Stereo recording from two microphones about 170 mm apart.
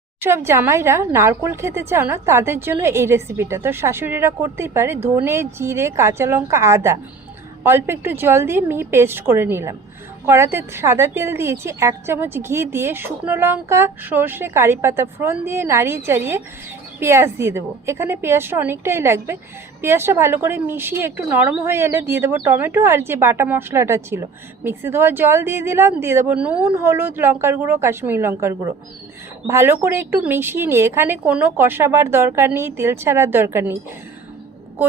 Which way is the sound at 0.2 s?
15° right (ahead or behind).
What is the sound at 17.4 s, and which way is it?
Speech, 15° right (ahead or behind).